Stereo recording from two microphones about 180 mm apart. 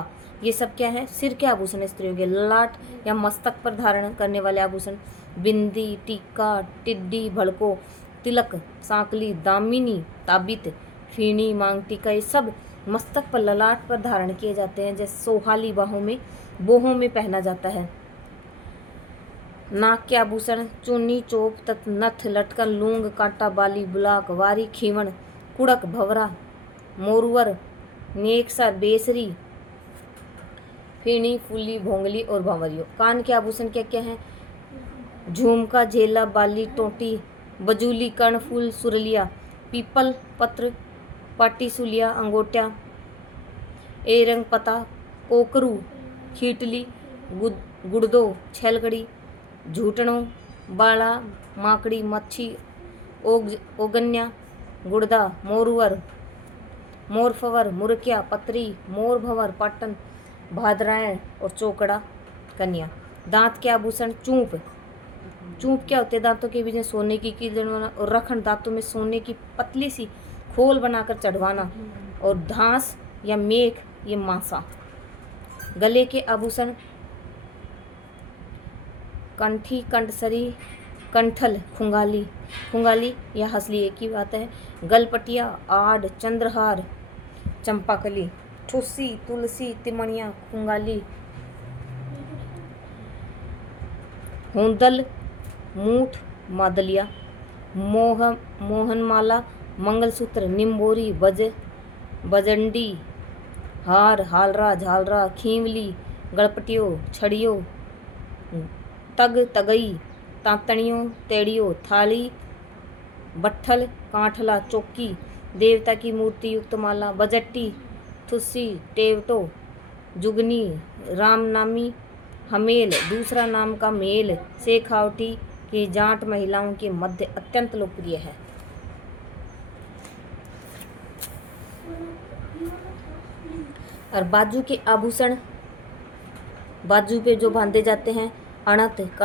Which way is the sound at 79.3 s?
30° left (ahead or behind).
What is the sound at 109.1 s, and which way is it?
A woman's voice, 35° left (ahead or behind).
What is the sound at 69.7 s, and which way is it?
A woman's voice, 35° left (ahead or behind).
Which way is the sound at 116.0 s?
35° left (ahead or behind).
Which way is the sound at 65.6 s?
30° left (ahead or behind).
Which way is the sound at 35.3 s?
35° left (ahead or behind).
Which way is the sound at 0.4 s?
30° left (ahead or behind).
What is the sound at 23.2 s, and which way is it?
A woman's voice, 30° left (ahead or behind).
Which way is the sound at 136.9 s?
30° left (ahead or behind).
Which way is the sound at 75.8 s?
30° left (ahead or behind).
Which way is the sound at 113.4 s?
35° left (ahead or behind).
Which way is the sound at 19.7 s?
20° left (ahead or behind).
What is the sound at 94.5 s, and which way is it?
A woman's voice, 35° left (ahead or behind).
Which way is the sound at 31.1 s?
30° left (ahead or behind).